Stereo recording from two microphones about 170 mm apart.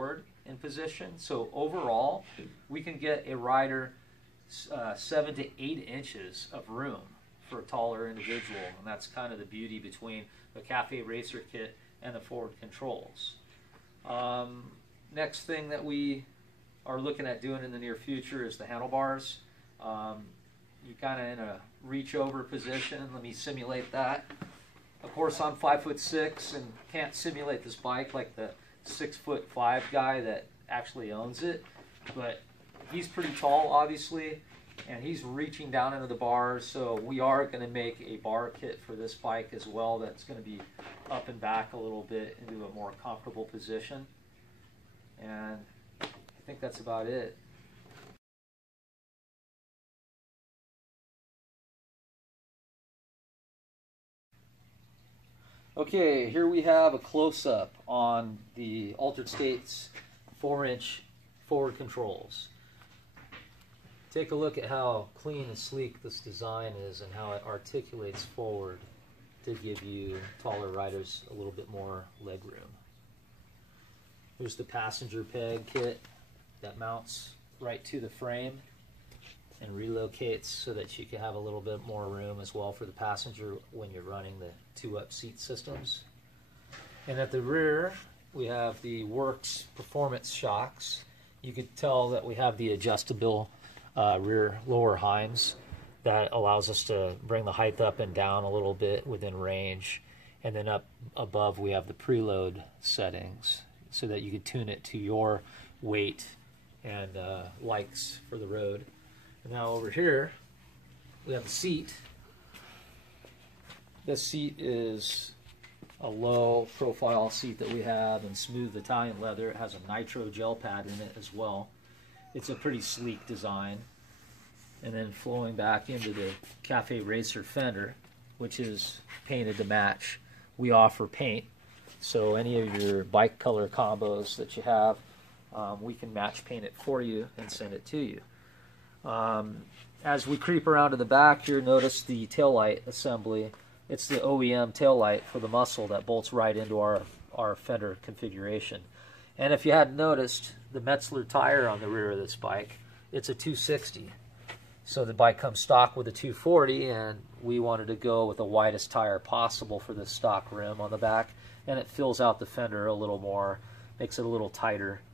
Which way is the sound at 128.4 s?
55° right (ahead or behind).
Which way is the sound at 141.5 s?
30° right (ahead or behind).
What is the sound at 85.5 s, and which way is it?
Speech, 50° right (ahead or behind).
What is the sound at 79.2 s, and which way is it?
Speech, 45° right (ahead or behind).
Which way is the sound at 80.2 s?
30° right (ahead or behind).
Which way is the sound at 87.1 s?
15° right (ahead or behind).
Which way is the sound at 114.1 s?
40° right (ahead or behind).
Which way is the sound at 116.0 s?
65° right (ahead or behind).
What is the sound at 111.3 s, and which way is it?
Speech, 65° right (ahead or behind).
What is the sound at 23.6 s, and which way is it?
Speech, centre (ahead or behind).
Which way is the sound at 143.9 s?
20° right (ahead or behind).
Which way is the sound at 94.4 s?
50° right (ahead or behind).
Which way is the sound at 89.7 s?
35° right (ahead or behind).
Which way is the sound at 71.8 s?
35° right (ahead or behind).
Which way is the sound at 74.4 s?
25° right (ahead or behind).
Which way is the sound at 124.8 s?
60° right (ahead or behind).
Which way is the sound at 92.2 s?
45° right (ahead or behind).